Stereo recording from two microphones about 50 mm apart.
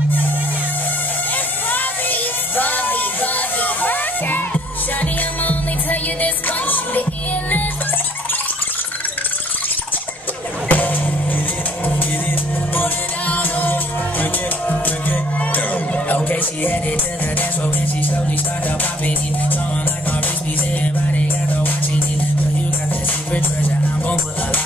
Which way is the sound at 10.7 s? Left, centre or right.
Left.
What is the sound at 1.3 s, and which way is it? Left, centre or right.
Music, left.